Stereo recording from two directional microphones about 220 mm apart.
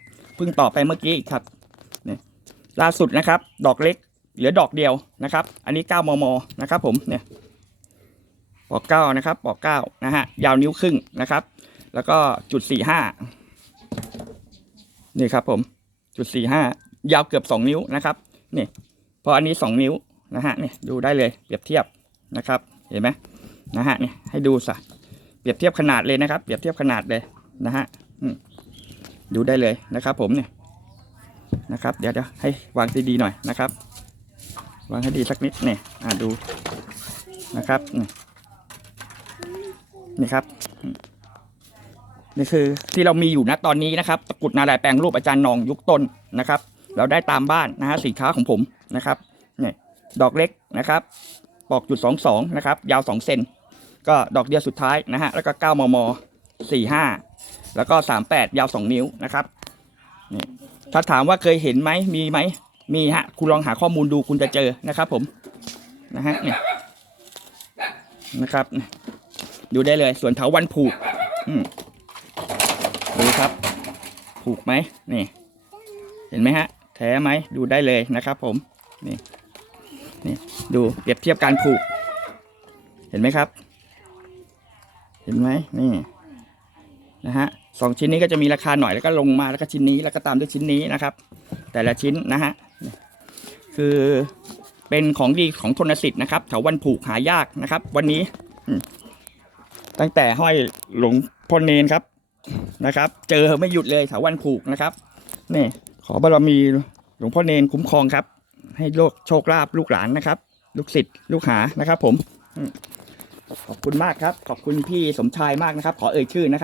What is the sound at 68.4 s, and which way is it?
Speech, 5° right (ahead or behind).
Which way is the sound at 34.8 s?
5° right (ahead or behind).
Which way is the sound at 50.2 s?
10° right (ahead or behind).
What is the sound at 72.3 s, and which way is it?
Typewriter, 40° right (ahead or behind).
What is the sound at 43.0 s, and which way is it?
A man's voice, 10° right (ahead or behind).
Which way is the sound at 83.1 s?
10° right (ahead or behind).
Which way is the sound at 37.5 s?
5° right (ahead or behind).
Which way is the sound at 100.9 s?
30° left (ahead or behind).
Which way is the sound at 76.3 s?
5° right (ahead or behind).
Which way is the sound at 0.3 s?
5° right (ahead or behind).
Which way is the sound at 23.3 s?
5° right (ahead or behind).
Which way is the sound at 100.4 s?
30° left (ahead or behind).